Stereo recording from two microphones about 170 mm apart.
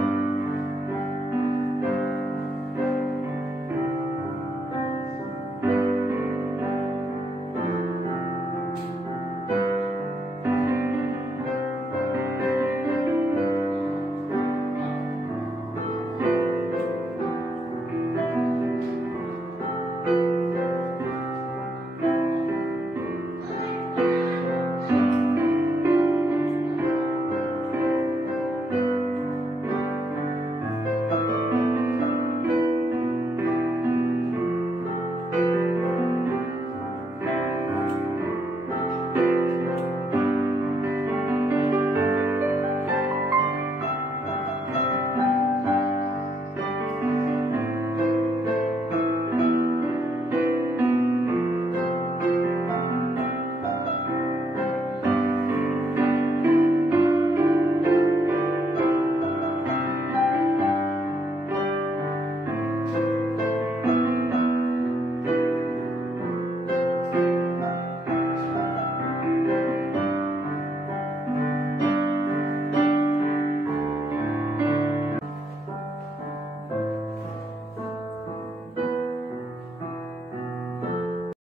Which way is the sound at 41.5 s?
15° right (ahead or behind).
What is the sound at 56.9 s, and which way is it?
Music, 15° right (ahead or behind).